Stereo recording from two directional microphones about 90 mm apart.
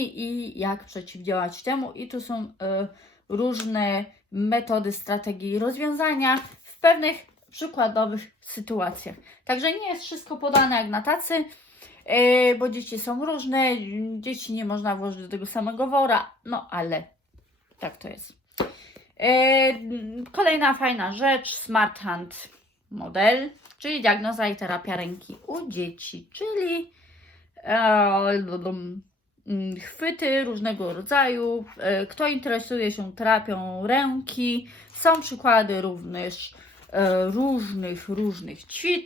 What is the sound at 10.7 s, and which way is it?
Speech, 30° left (ahead or behind).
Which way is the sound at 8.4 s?
15° left (ahead or behind).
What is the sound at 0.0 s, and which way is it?
Speech, 30° left (ahead or behind).